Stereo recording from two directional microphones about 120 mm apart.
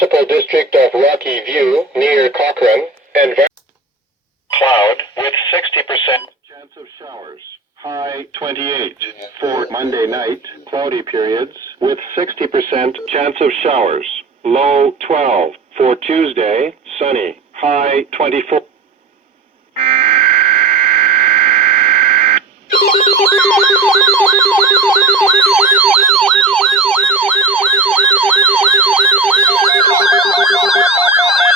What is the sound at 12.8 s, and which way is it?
Speech, 55° right (ahead or behind).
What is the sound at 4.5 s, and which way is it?
Radio, 30° left (ahead or behind).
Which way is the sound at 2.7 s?
10° right (ahead or behind).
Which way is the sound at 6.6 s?
35° right (ahead or behind).